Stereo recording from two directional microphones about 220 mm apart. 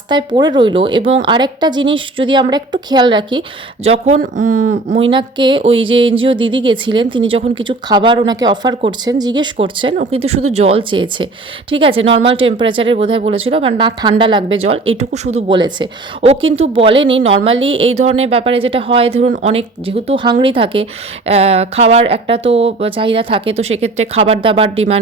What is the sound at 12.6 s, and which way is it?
Speech, 25° right (ahead or behind).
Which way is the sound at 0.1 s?
20° right (ahead or behind).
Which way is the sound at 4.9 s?
25° right (ahead or behind).